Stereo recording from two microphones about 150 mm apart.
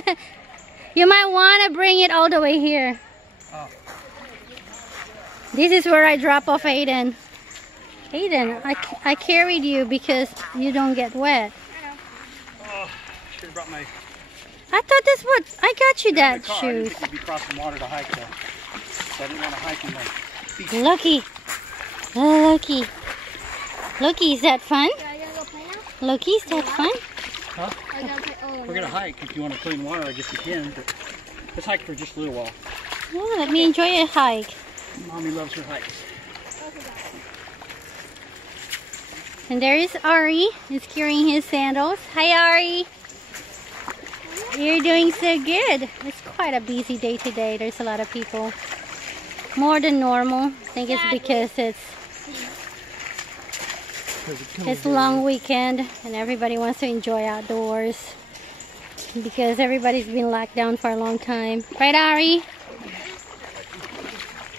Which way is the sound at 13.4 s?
Centre (ahead or behind).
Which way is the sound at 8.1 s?
10° right (ahead or behind).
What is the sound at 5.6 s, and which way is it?
Speech, 10° right (ahead or behind).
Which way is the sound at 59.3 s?
10° right (ahead or behind).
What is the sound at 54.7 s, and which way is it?
Speech, 5° right (ahead or behind).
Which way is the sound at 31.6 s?
40° right (ahead or behind).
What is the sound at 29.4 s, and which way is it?
Speech, 15° right (ahead or behind).